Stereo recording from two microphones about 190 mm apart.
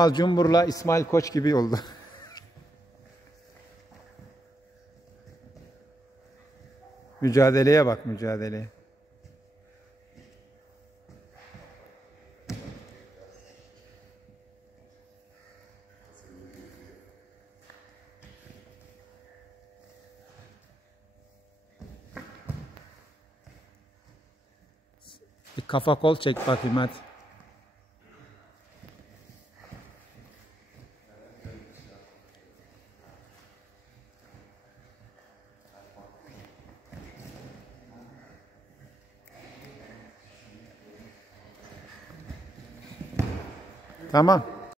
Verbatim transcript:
Cumbur'la İsmail Koç gibi oldu. Mücadeleye bak, mücadeleye. Bir kafa kol çek bakayım hadi. Tamam.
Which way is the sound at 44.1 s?
20° left (ahead or behind).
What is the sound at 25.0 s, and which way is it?
Speech, 25° left (ahead or behind).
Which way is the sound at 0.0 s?
25° left (ahead or behind).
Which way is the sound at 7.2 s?
15° left (ahead or behind).